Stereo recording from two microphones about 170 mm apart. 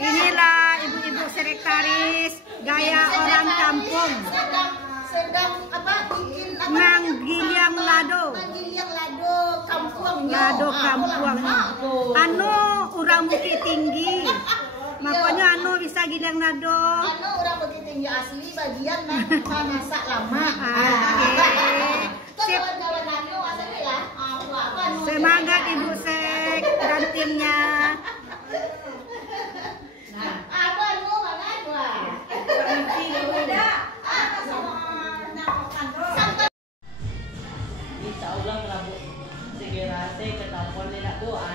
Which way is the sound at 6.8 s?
10° right (ahead or behind).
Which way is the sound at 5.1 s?
15° left (ahead or behind).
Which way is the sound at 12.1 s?
10° right (ahead or behind).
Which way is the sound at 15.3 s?
10° right (ahead or behind).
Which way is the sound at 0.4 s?
10° right (ahead or behind).